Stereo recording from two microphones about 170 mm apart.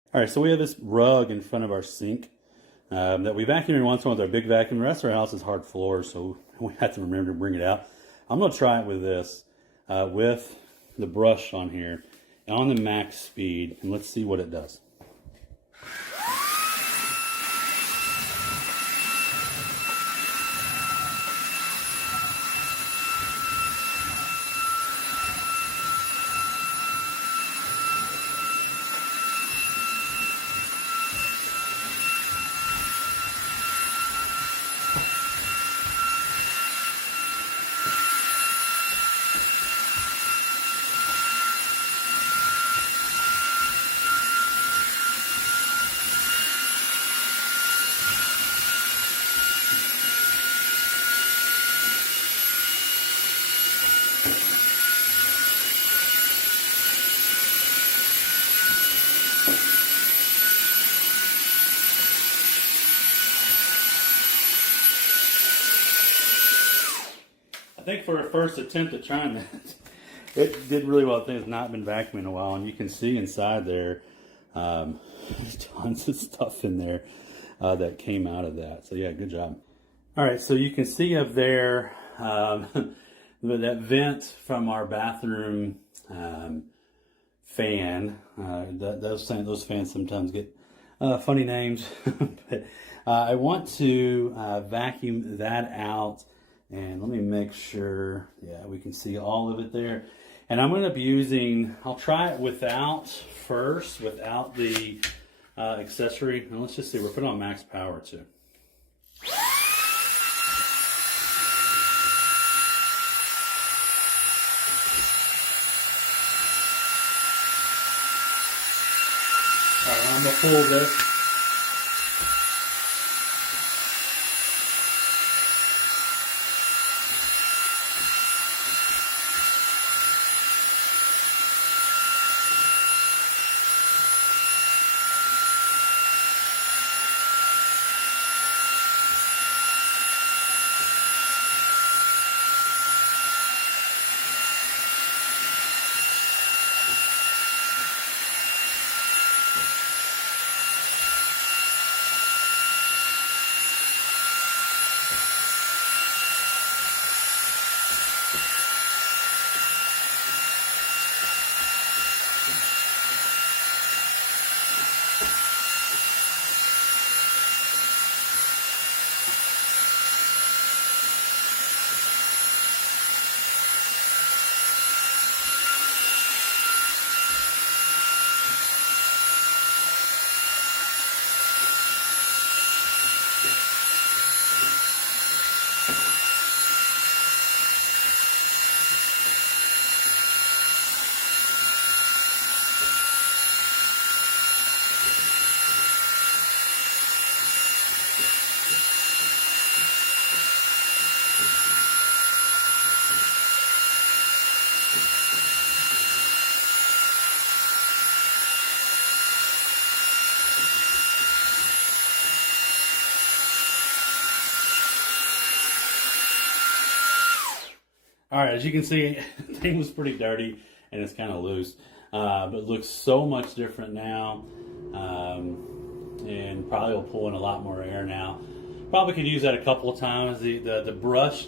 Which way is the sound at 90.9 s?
10° right (ahead or behind).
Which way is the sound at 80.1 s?
15° left (ahead or behind).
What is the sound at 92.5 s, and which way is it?
Speech, 15° left (ahead or behind).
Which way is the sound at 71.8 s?
15° right (ahead or behind).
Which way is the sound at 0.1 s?
35° right (ahead or behind).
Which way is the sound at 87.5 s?
15° left (ahead or behind).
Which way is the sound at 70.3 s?
15° right (ahead or behind).